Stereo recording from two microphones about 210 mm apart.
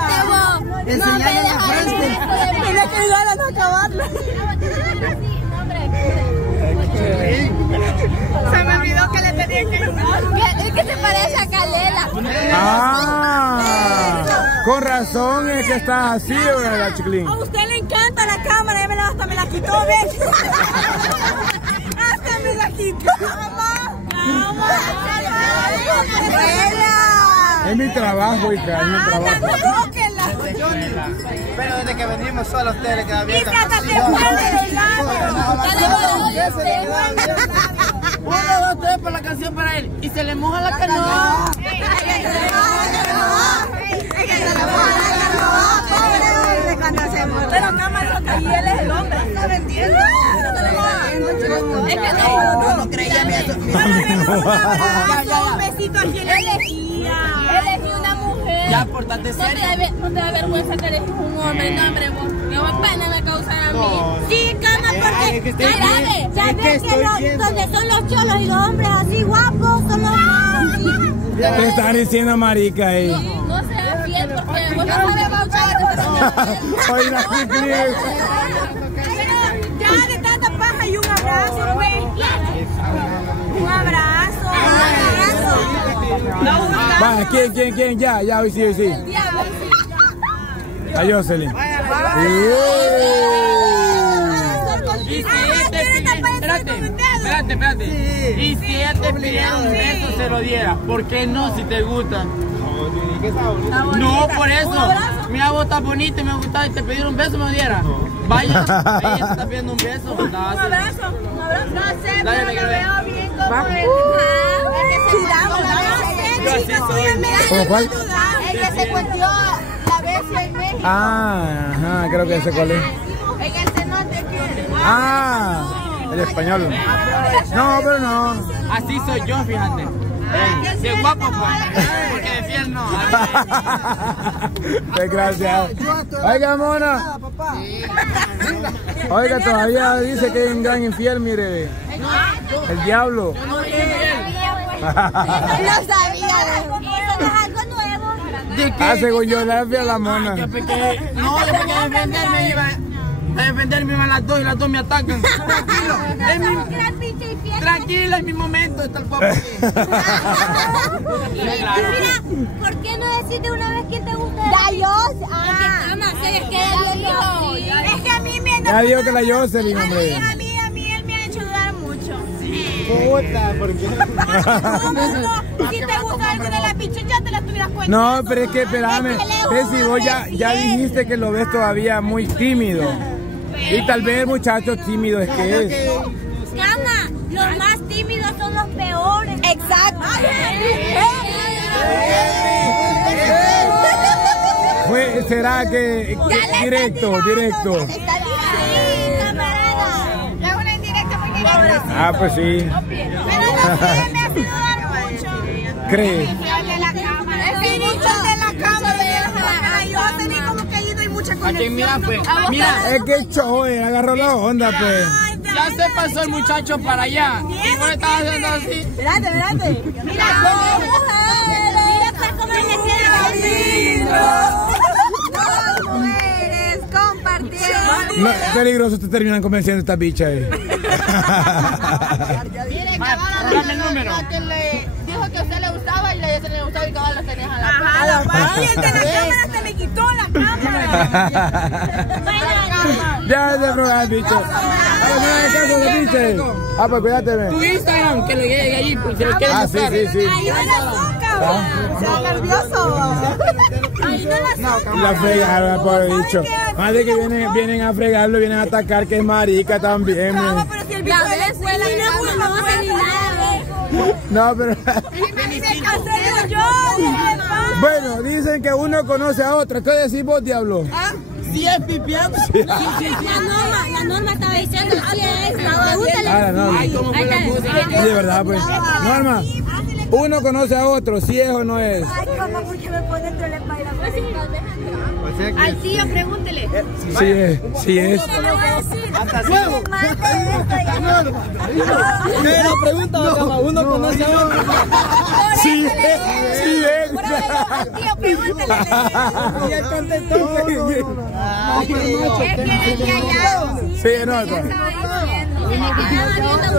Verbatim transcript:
Enseñale la frente. Tiene que ayudar a acabarlo. Se me olvidó que le tenía que ayudar. Es que se parece a Calela. Ah, con razón es que estás así, ¿verdad, Chiclín? A usted le encanta la cámara, me la, hasta me la quitó, ¿ves? Hasta me la quitó, mamá. Mamá. Es mi trabajo, hija, es mi trabajo. Pero desde que venimos solo a usted le queda bien. Uno, dos, tres para la canción para él. Y se le moja la canoa. Pero nada más lo que ahí él es el hombre. No lo entiendo. Es que no, no creía en eso. Un besito aquí elegía. Elegí una mujer. Ya, portate serio. No te da vergüenza que elegís un hombre, no, hombre, vos. Qué pena me causa a mí. Sí, cama, porque ya ves que donde son los cholos y los hombres así guapos son los más. Te están diciendo marica ahí. No, no seas fiel porque vos no sabes bauchar. Oye, la Chiclín. Ya de tanta paja y un abrazo, güey. Un abrazo. Un abrazo. Va, ¿quién, quién, quién? Ya, ya, hoy sí, hoy sí. El diablo, sí, ya. A Jocelyn. Espérate, espérate, espérate. Y si él te pidiera un beso, se lo diera. ¿Por qué no, si te gusta? No, por eso. Mira, vos estás bonita y me gusta y te pedir un beso, me lo diera. Vaya, ella te está pidiendo un beso. Un abrazo, un abrazo. No sé, pero lo veo bien como el que se el que se cuestió la vez en México. Ah, ajá, creo que ese cuál es. En el cenote que. Ah, el español. No, pero no. Así soy yo, fíjate. Si es guapo, pues. Porque de fiel no. Gracias. Oiga, mona. Oiga, todavía dice que es un gran infiel, mire. El diablo. No sabía. Algo nuevo. ¿De qué? Ah, según yo le fui a la mona. No, después que defenderme iba a defenderme iban las dos y las dos me atacan. Tranquilo. Es mi, tranquila, es mi momento, está el guapo aquí. Mira, ¿por qué no decís de una vez quién te gusta? La Jocelyn. Ah, es que es que a mí me... Ya digo que la Jocelyn, hombre. Puta, ¿por qué? Si te gusta algo de la picha, ya te la estuvieras cuenta. No, pero es que, espérame, Ceci, vos ya, ya dijiste que lo ves todavía muy tímido. Y tal vez el muchacho tímido es que es. Cama, los más tímidos son los peores. Exacto. Fue, ¿será que, que directo, directo? Sí, camarada. Es una indirecta muy directa. Ah, pues sí. Pero no sé, me hace dudar mucho. ¿Crees? El de la cámara. El finito de la cámara. Yo tenía como que ahí no hay mucha conexión. Mira, pues, mira. Es que Choe agarró la onda, pues. Ya se pasó el muchacho para allá. Y vos estabas haciendo así. Espérate, espérate. Mira, mira, pues como le queda. Dos mujeres compartiendo. No, peligroso te terminan convenciendo esta bicha ahí. Mire, cabal, el número. Que le dijo que a usted le gustaba y le dijo que le gustaba y cabal lo tenías a la par. A la par. Y el de la cámara se le quitó la cámara. Ya se probó, bicho. Ah, pues cuídate. Tu Instagram, que le llegue allí, pues si lo quieres buscar. Ah, sí, sí, sí. Ahí va el azúcar. Se va nervioso. Ahí no la azúcar. La fregaron, pobre bicho. Más de que vienen, vienen a fregarlo, vienen a atacar, que es marica también. No, pero si el bicho de la escuela no es famosa ni nada. No, pero... Bueno, dicen que uno conoce a otro. ¿Qué decís vos, diablo? ¿Ah? ¿Sí es pipián? Sí. La norma, la norma estaba diciendo sí es. Ah, la norma. Sí, de verdad, pues. Norma, uno conoce a otro, ¿sí es o no es? Ay, mamá, ¿por qué me pone entre la espalda? Al tío, pregúntele. Sí es, sí es. Hasta luego. Pero pregunta, uno conoce a otro. Sí es, sí es. Al tío, pregúntele. Y él contestó. Es que allá. Sí, no, no.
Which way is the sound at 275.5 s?
60° left (ahead or behind).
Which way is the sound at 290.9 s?
55° left (ahead or behind).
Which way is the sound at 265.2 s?
45° left (ahead or behind).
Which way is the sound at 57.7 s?
15° right (ahead or behind).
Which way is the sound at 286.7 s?
60° left (ahead or behind).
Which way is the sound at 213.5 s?
30° left (ahead or behind).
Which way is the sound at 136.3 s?
15° right (ahead or behind).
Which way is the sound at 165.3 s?
30° right (ahead or behind).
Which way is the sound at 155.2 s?
55° right (ahead or behind).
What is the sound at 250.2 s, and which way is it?
Speech, 25° right (ahead or behind).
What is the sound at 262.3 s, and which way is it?
Speech, 60° left (ahead or behind).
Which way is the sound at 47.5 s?
5° left (ahead or behind).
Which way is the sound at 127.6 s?
15° left (ahead or behind).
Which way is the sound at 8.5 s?
50° right (ahead or behind).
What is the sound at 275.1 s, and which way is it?
Speech, 40° left (ahead or behind).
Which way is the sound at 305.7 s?
40° left (ahead or behind).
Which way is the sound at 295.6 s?
25° left (ahead or behind).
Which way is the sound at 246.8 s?
20° left (ahead or behind).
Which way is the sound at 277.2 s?
50° right (ahead or behind).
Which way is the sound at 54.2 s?
20° left (ahead or behind).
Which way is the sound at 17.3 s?
25° right (ahead or behind).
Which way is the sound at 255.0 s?
20° left (ahead or behind).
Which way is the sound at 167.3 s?
25° left (ahead or behind).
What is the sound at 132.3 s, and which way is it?
Speech, centre (ahead or behind).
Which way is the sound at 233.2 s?
20° left (ahead or behind).